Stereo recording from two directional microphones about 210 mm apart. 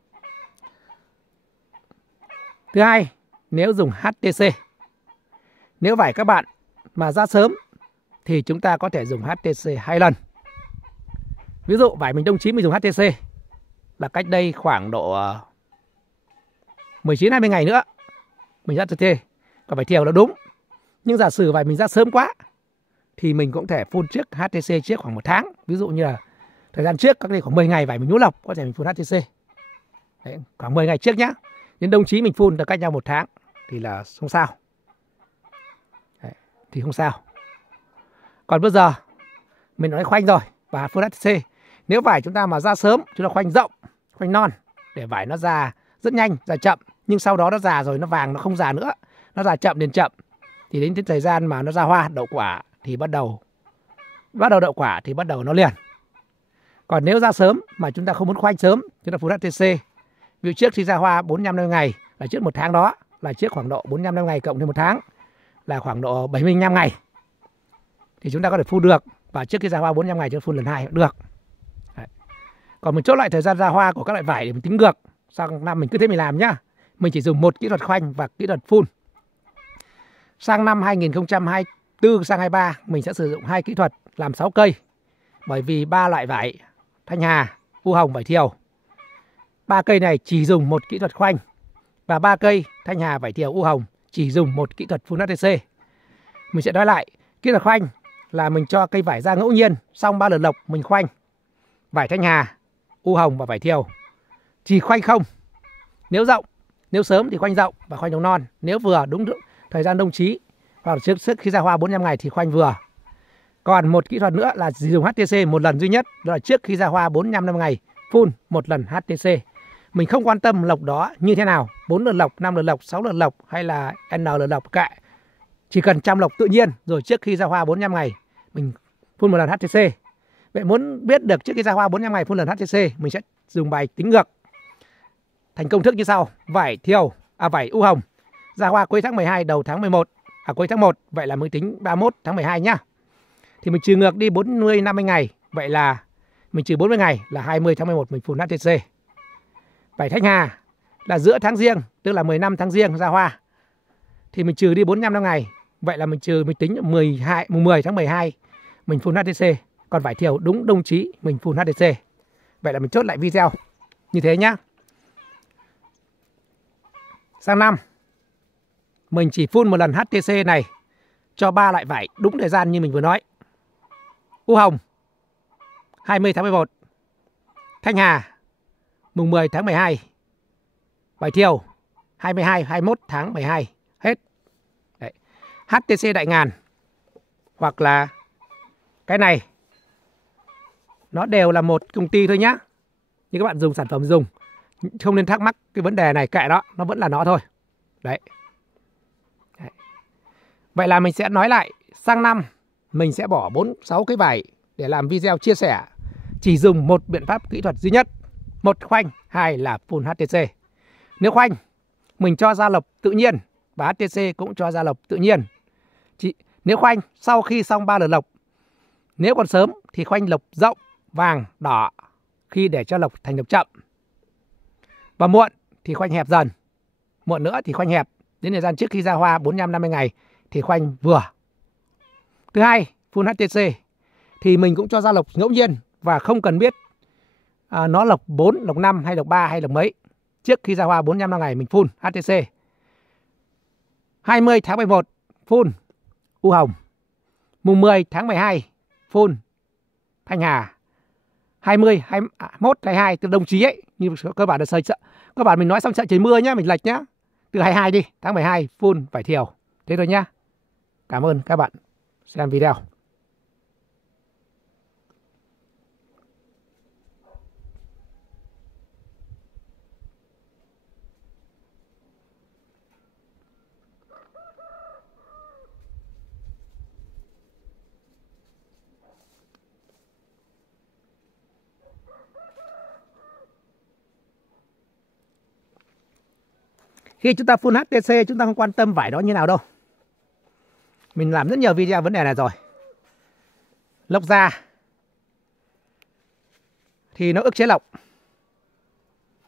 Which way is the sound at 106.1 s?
5° left (ahead or behind).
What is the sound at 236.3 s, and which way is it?
Speech, 10° right (ahead or behind).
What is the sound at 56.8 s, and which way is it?
Speech, 10° right (ahead or behind).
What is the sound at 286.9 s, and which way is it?
Speech, 5° left (ahead or behind).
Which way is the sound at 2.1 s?
45° left (ahead or behind).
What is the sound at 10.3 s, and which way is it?
Chicken, 45° left (ahead or behind).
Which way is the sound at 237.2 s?
20° right (ahead or behind).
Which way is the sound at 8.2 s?
5° right (ahead or behind).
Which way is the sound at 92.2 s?
Centre (ahead or behind).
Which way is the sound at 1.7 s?
45° left (ahead or behind).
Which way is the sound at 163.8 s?
30° left (ahead or behind).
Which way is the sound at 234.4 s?
10° left (ahead or behind).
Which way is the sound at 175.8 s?
Centre (ahead or behind).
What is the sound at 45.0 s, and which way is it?
Speech, centre (ahead or behind).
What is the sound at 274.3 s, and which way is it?
Chicken, 55° right (ahead or behind).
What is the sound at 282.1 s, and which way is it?
Crowing, 55° right (ahead or behind).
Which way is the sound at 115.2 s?
5° right (ahead or behind).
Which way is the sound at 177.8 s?
Centre (ahead or behind).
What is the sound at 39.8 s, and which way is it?
Speech, 10° right (ahead or behind).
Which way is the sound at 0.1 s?
45° left (ahead or behind).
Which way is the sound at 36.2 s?
5° right (ahead or behind).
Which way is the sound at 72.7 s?
Centre (ahead or behind).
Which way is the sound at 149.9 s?
10° right (ahead or behind).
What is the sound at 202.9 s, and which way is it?
Speech, 10° left (ahead or behind).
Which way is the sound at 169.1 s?
5° left (ahead or behind).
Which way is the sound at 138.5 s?
5° left (ahead or behind).